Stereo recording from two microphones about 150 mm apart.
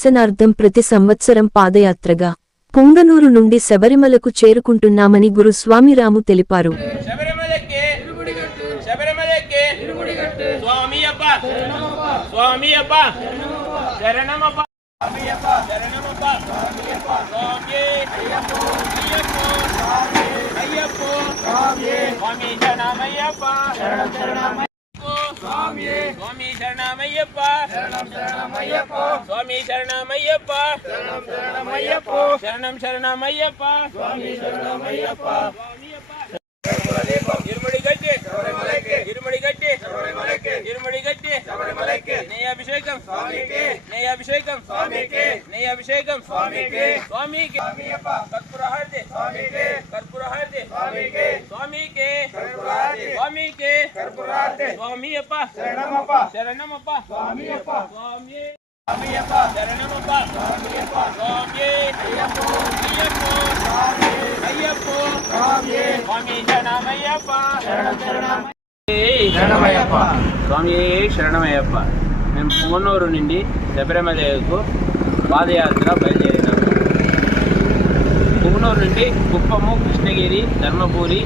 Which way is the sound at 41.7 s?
15° right (ahead or behind).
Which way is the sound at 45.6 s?
25° right (ahead or behind).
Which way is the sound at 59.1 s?
45° right (ahead or behind).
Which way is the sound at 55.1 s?
5° left (ahead or behind).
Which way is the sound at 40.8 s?
20° right (ahead or behind).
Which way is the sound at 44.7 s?
10° right (ahead or behind).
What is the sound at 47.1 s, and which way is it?
Speech, 35° right (ahead or behind).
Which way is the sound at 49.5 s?
10° right (ahead or behind).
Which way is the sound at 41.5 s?
Centre (ahead or behind).